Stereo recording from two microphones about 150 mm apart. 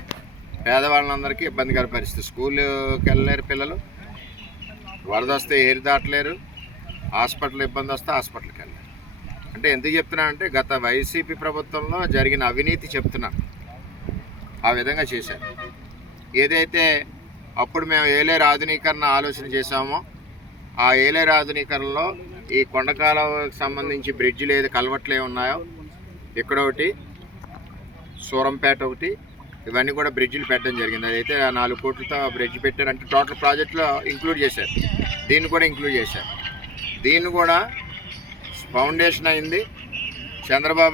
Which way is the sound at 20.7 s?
20° right (ahead or behind).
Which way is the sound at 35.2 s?
15° right (ahead or behind).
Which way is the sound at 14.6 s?
25° right (ahead or behind).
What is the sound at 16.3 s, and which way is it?
Speech, 20° right (ahead or behind).